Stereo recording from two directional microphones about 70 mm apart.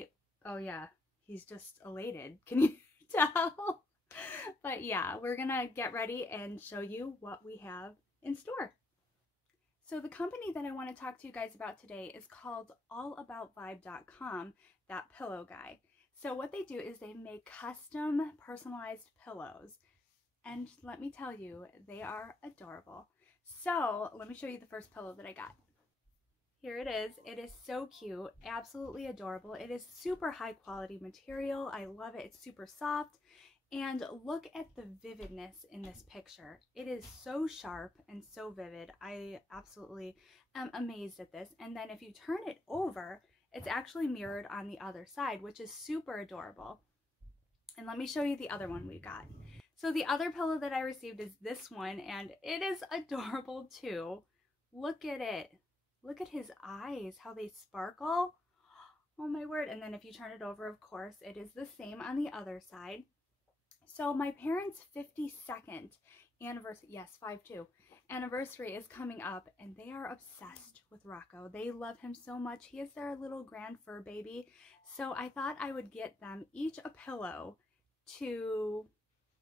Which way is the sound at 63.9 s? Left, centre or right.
Left.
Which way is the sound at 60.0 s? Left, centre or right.
Centre.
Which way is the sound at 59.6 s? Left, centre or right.
Centre.